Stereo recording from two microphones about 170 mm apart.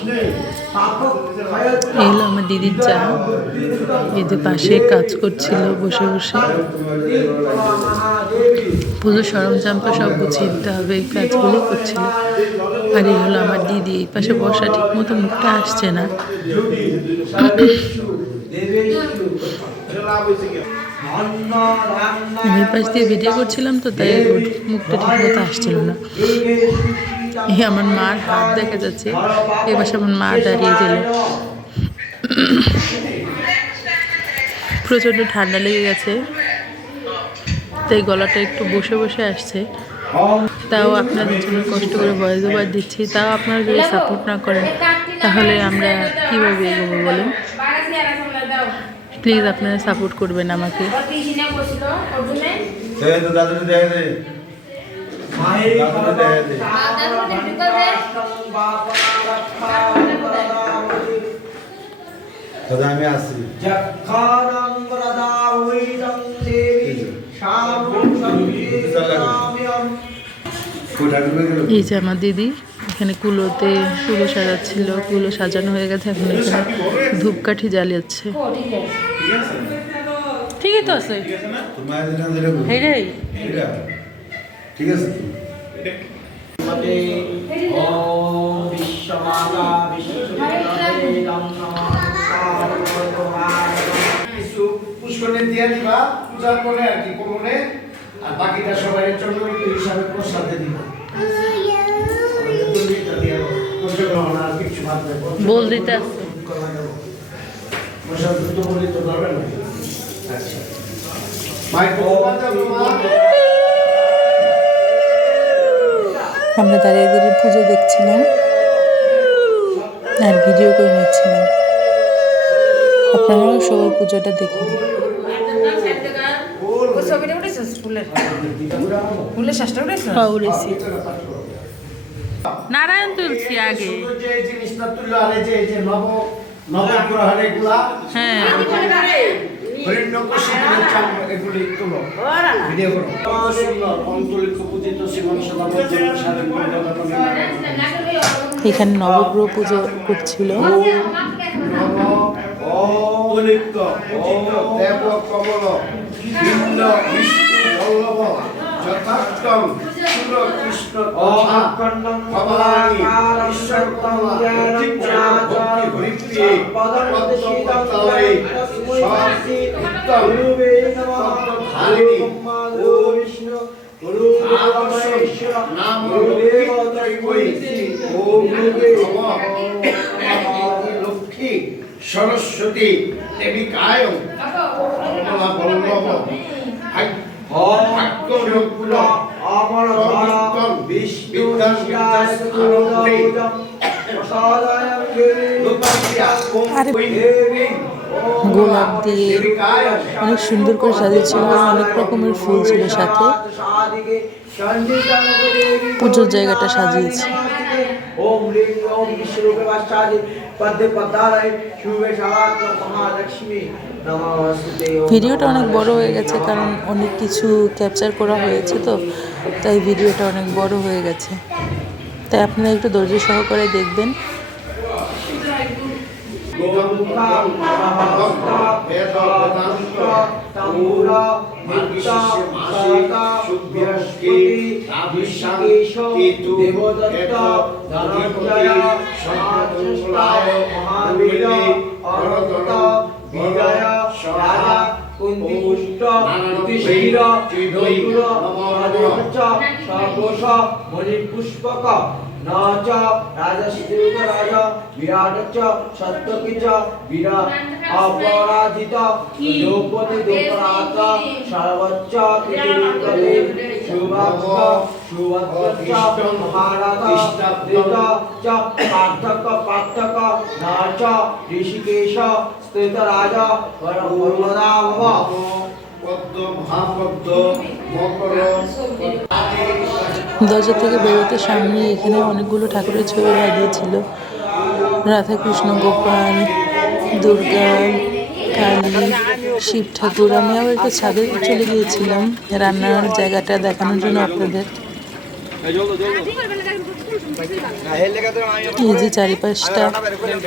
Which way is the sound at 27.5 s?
Centre (ahead or behind).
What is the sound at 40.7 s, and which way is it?
A man's voice, centre (ahead or behind).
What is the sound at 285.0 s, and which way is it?
Speech, centre (ahead or behind).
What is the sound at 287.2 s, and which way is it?
Speech, centre (ahead or behind).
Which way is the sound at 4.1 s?
Centre (ahead or behind).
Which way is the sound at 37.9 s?
Centre (ahead or behind).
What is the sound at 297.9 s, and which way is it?
Speech, 65° right (ahead or behind).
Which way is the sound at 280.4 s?
Centre (ahead or behind).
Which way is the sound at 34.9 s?
Centre (ahead or behind).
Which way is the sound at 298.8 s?
Centre (ahead or behind).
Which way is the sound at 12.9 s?
Centre (ahead or behind).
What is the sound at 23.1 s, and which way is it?
A man's voice, centre (ahead or behind).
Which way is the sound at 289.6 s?
Centre (ahead or behind).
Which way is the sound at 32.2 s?
Centre (ahead or behind).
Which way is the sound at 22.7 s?
Centre (ahead or behind).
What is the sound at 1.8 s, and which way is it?
Speech, centre (ahead or behind).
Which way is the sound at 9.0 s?
Centre (ahead or behind).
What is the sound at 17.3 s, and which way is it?
Speech, centre (ahead or behind).